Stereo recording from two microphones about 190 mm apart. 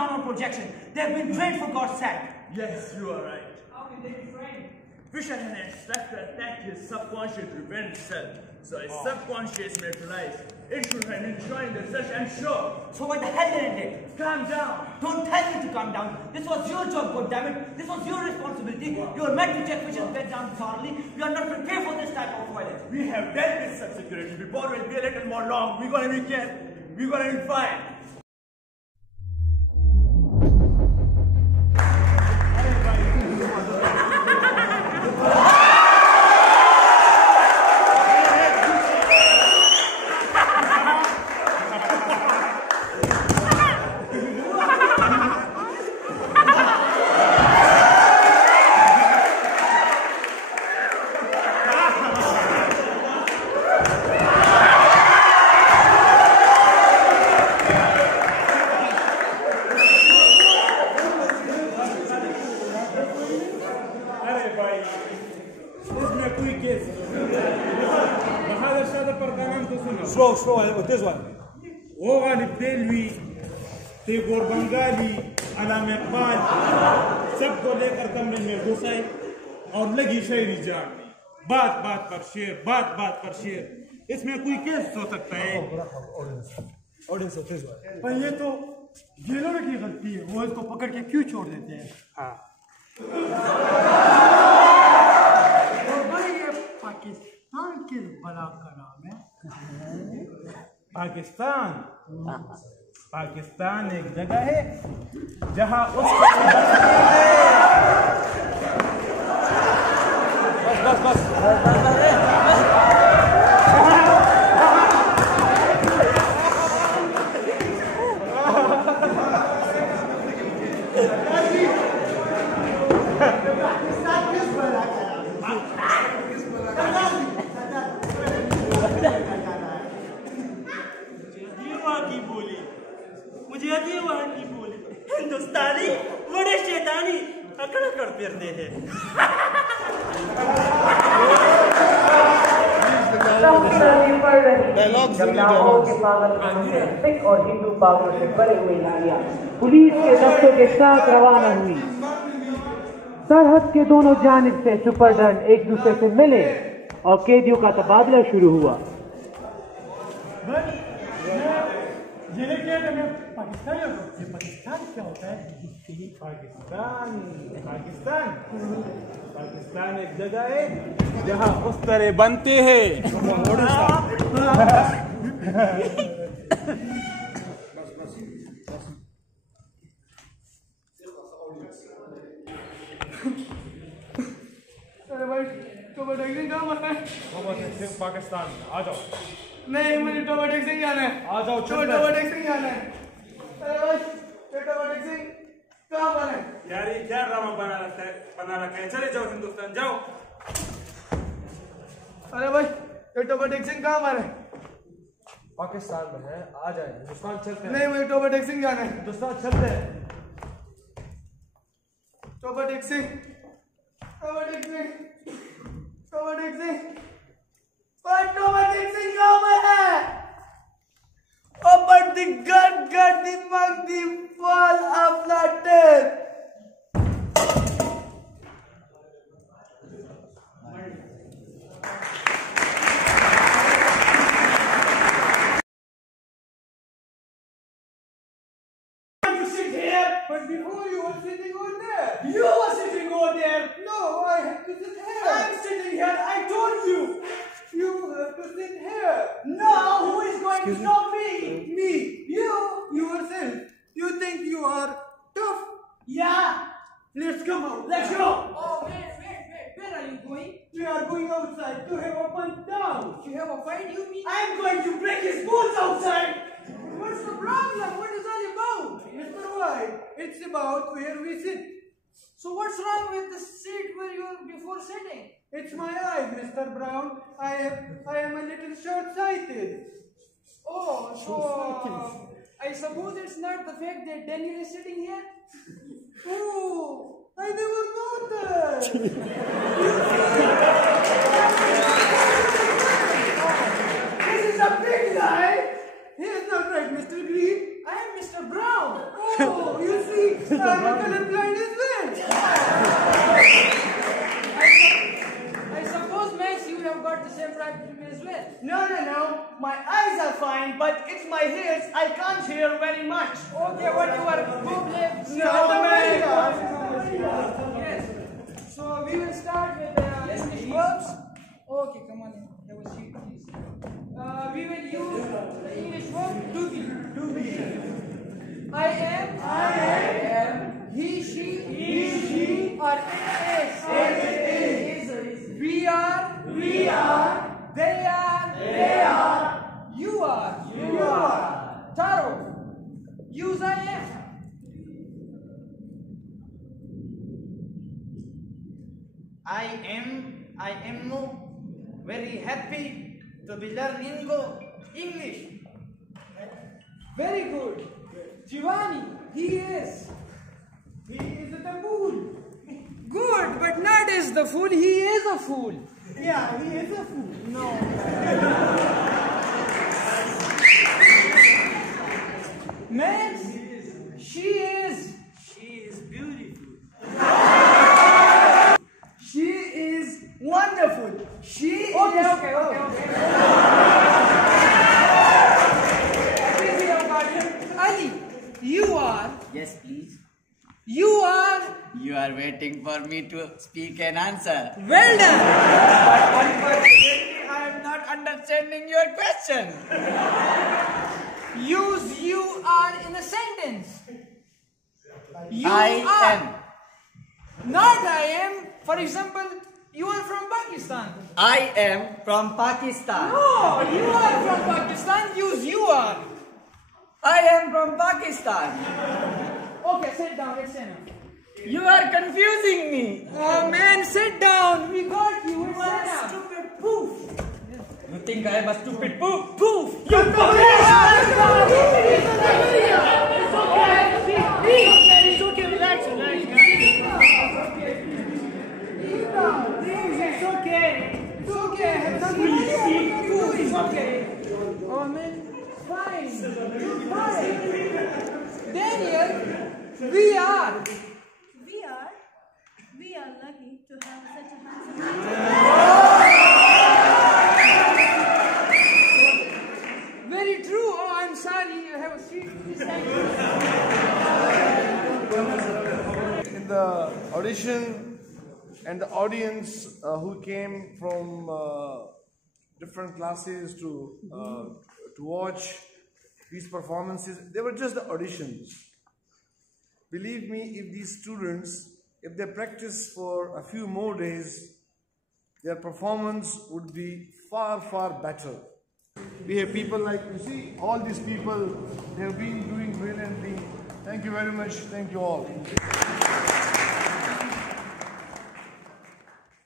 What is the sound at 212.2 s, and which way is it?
Speech, 5° right (ahead or behind).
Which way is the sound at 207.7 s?
10° right (ahead or behind).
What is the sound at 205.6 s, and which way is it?
A man's voice, 15° left (ahead or behind).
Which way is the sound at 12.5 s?
Centre (ahead or behind).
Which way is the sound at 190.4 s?
10° right (ahead or behind).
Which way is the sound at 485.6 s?
10° right (ahead or behind).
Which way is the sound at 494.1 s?
Centre (ahead or behind).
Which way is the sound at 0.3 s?
5° right (ahead or behind).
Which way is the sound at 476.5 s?
10° right (ahead or behind).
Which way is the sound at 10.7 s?
5° left (ahead or behind).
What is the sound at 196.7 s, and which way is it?
A man's voice, 10° right (ahead or behind).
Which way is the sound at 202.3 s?
5° right (ahead or behind).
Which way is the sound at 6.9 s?
Centre (ahead or behind).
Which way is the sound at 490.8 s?
15° right (ahead or behind).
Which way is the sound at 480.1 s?
15° right (ahead or behind).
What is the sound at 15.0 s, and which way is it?
A man's voice, 5° right (ahead or behind).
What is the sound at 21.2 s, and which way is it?
A man's voice, centre (ahead or behind).